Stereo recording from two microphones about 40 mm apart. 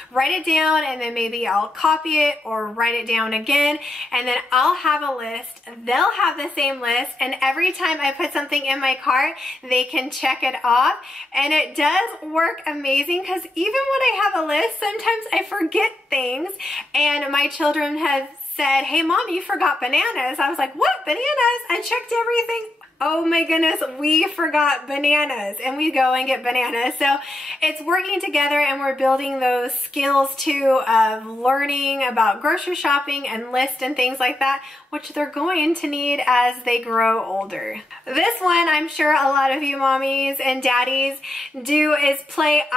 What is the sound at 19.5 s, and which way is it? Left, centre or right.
A woman's voice, centre.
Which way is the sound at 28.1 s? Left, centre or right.
Centre.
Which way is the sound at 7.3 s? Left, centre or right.
Centre.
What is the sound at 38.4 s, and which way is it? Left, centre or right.
A woman's voice, centre.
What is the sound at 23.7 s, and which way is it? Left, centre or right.
Speech, centre.